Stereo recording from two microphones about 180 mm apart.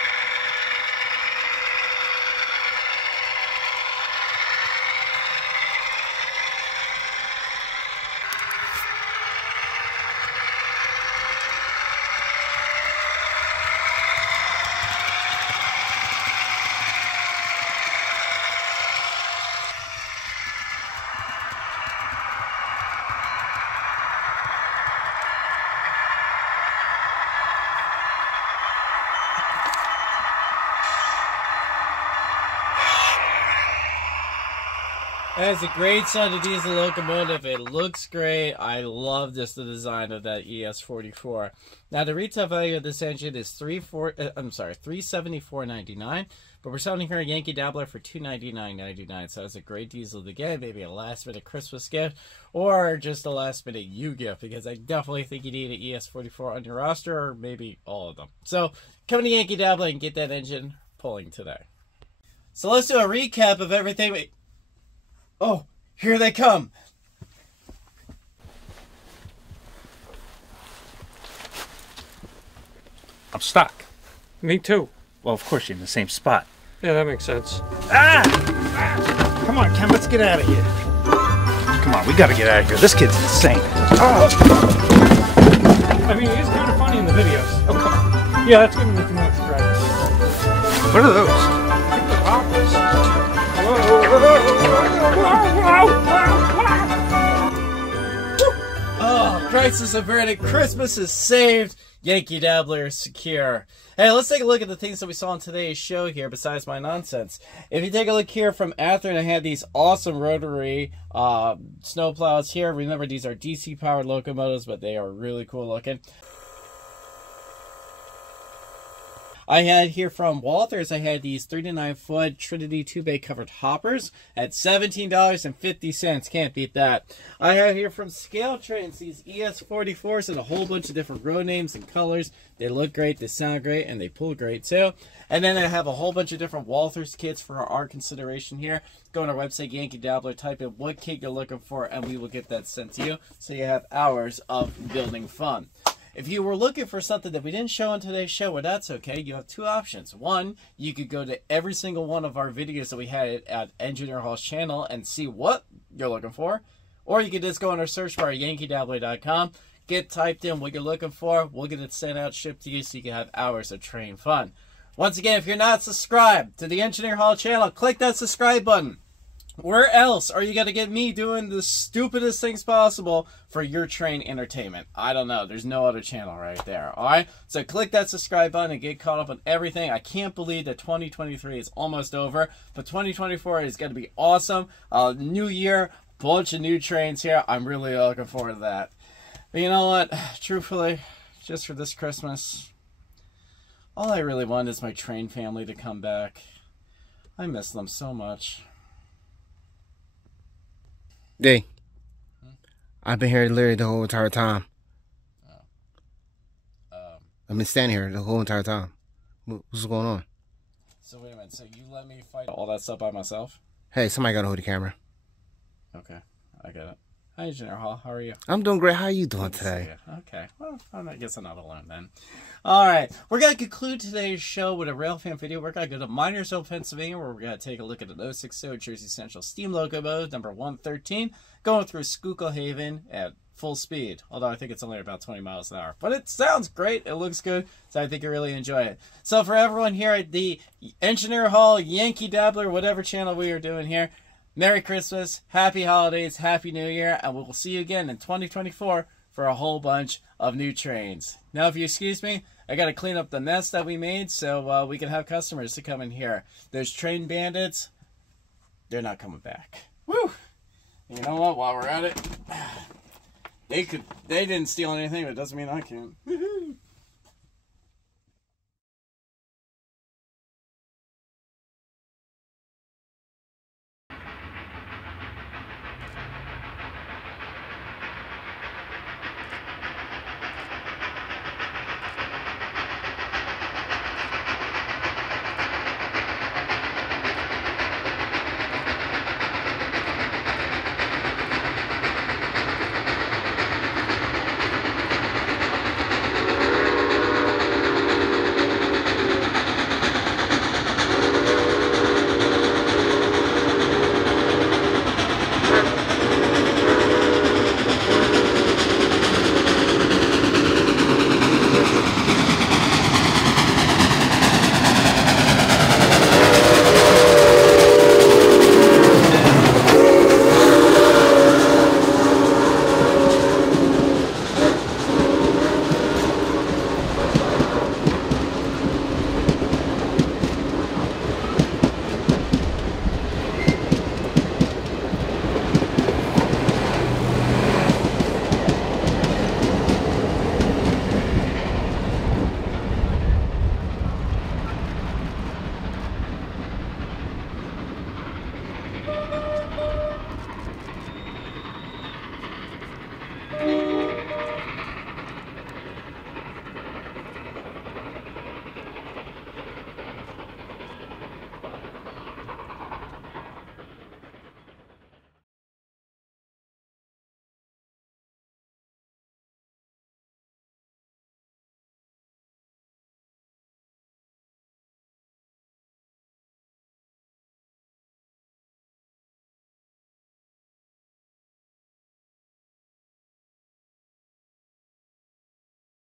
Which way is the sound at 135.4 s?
15° left (ahead or behind).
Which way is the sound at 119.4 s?
40° right (ahead or behind).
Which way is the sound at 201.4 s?
5° left (ahead or behind).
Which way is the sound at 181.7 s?
30° left (ahead or behind).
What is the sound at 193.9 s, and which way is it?
Speech, 25° left (ahead or behind).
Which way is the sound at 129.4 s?
60° right (ahead or behind).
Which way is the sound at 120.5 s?
30° right (ahead or behind).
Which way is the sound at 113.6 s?
30° right (ahead or behind).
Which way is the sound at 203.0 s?
10° left (ahead or behind).